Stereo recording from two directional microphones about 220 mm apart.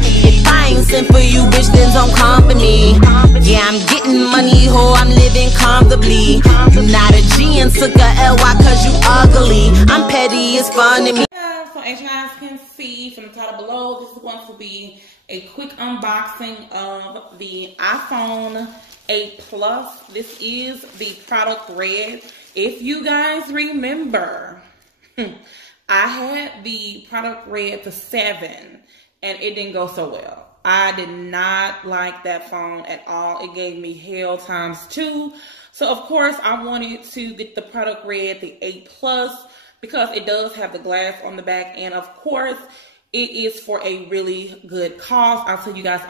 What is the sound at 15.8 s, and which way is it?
Speech, 45° right (ahead or behind).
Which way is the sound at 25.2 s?
45° right (ahead or behind).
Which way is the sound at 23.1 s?
50° right (ahead or behind).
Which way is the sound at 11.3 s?
45° right (ahead or behind).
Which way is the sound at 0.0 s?
Centre (ahead or behind).